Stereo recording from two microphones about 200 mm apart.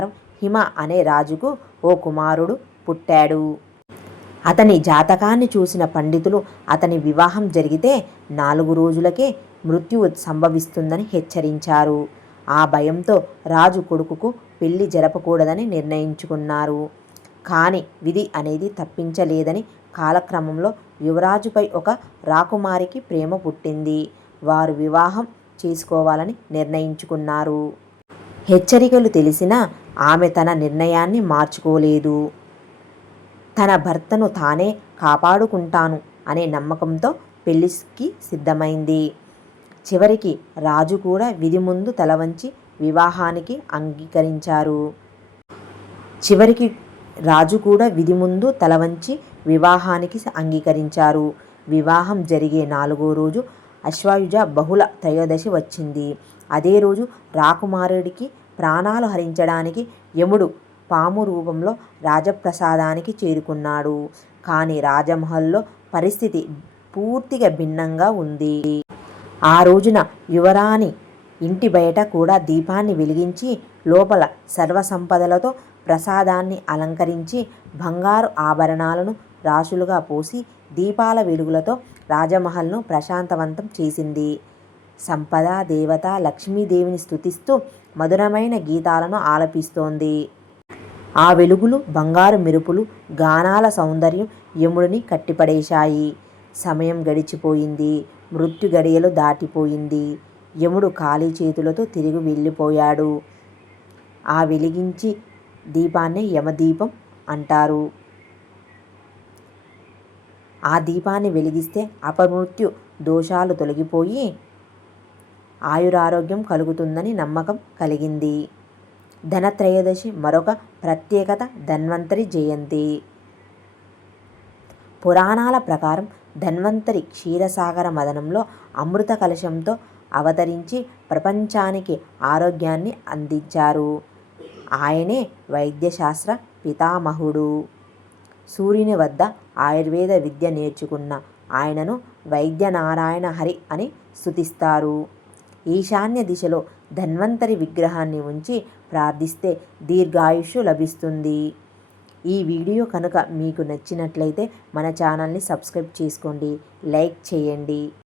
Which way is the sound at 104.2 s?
15° left (ahead or behind).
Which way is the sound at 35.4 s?
15° left (ahead or behind).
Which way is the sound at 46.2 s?
15° left (ahead or behind).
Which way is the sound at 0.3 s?
15° left (ahead or behind).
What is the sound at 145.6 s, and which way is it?
A woman's voice, 15° left (ahead or behind).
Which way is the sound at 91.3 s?
10° left (ahead or behind).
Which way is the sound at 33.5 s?
15° left (ahead or behind).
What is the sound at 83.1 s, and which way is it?
A woman's voice, centre (ahead or behind).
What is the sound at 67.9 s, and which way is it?
A woman's voice, 15° left (ahead or behind).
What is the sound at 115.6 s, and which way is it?
A woman's voice, 15° left (ahead or behind).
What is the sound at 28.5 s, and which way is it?
A woman's voice, 15° left (ahead or behind).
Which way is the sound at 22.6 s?
15° left (ahead or behind).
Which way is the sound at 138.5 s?
10° left (ahead or behind).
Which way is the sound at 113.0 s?
10° left (ahead or behind).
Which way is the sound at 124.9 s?
15° left (ahead or behind).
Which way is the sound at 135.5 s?
15° left (ahead or behind).